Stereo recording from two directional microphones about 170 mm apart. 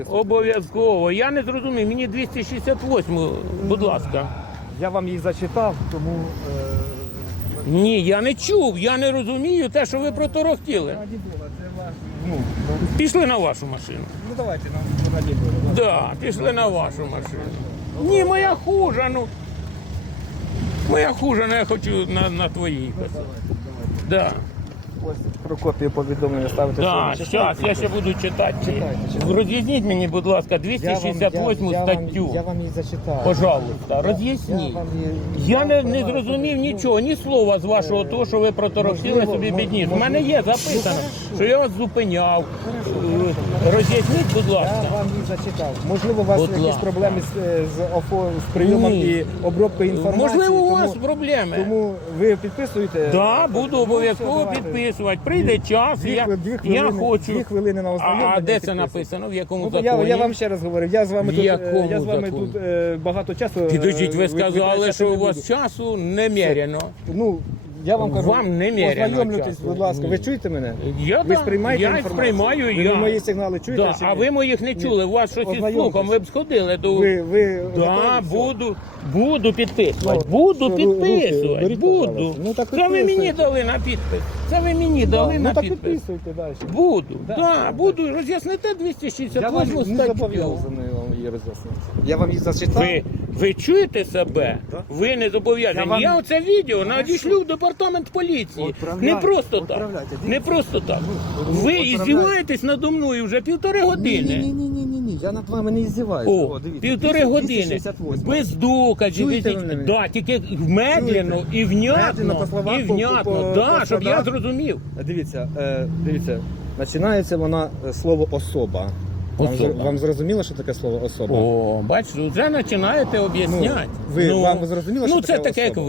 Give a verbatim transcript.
Обов'язково. Я не зрозумів, мені двісті шістдесят восьму, будь ласка. Я вам її зачитав, тому... Е... Ні, я не чув, я не розумію те, що ви проторохтіли. Ну, пішли на вашу машину. Ну давайте, нам раді було. Так, пішли на вашу машину. Ні, моя хужа, ну. Моя хужа, ну я хочу на, на твоїй. Ну, давайте, давайте. Да. Ось про копію повідомлення ставити. Так, зараз, я ще буду читати. Читайте, читайте. Роз'ясніть мені, будь ласка, двісті шістдесят восьму я, я, статтю. Я вам, я вам її зачитаю. Пожалуйста, роз'ясніть. Я, я не, не зрозумів нічого, ні слова з вашого того, що ви проторохтіли собі бідніс. У мене є записано, що я вас зупиняв. Роз'ясніть, будь ласка. Я вам її зачитав. Можливо, у вас будь якісь проблеми з, з, з прийомом Ні. і обробкою інформації. Можливо, у вас тому, проблеми. Тому ви підписуєте? Так, да, буду обов'язково підписувати. Прийде час, дві, я, дві хвилини, я хочу... Дві хвилини на ознайомлення. А де це написано? В якому ну, законі? Я, я вам ще раз говорю, я з вами, тут, я з вами тут е, багато часу... Підождіть, ви сказали, що у вас часу немерено. Ну, я вам кажу, вам ознайомлюйтесь, будь ласка. Ви чуєте мене? Я, ви сприймаєте я сприймаю. Ви я. мої сигнали чуєте? Да, а ви моїх не чули, у вас щось із слухом, ви б сходили до... Ви, ви... Да, буду, буду підписувати, ну, буду що, підписувати, руки, буду. Ну, так це ви мені дали на підпис. Це ви мені да, дали ну, на так підпис. Підписуйте далі. Буду, да, да, да, буду. Роз'ясните двісті шістдесят восьму статтю. Я вам не зобов'язаний вам її роз'яснити. Я вам її зачитав. Ви, ви чуєте себе? Да? Ви не зобов'язані. Я, вам... я оце відео надішлю в департамент поліції. Отправляйте. Не просто так. Не просто так. Ви іздіваєтесь надо мною вже півтори години. Ні, ні, ні, ні, ні. Я над вами не іздіваюся. О, О півтори години. Без доказів. Да, тільки медленно і внятно. І внятно. Да, щоб я зрозумів. Дивіться, е, дивіться, починається вона слово особа. Вам, вам зрозуміло, що таке слово особа? О, бачите, вже починаєте об'ясняти. Ну, ви, ну, вам зрозуміло, що ну, таке особа? Ну, це таке, як ви.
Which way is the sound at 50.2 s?
85° left.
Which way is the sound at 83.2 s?
70° left (ahead or behind).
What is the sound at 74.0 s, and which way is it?
Speech, 90° left.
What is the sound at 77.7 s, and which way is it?
Speech, 90° left.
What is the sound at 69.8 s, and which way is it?
Speech, 20° left (ahead or behind).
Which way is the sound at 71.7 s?
90° left.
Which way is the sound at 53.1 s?
65° left (ahead or behind).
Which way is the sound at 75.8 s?
90° left.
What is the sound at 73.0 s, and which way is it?
Speech, 20° left (ahead or behind).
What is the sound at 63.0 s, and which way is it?
Speech, 10° left (ahead or behind).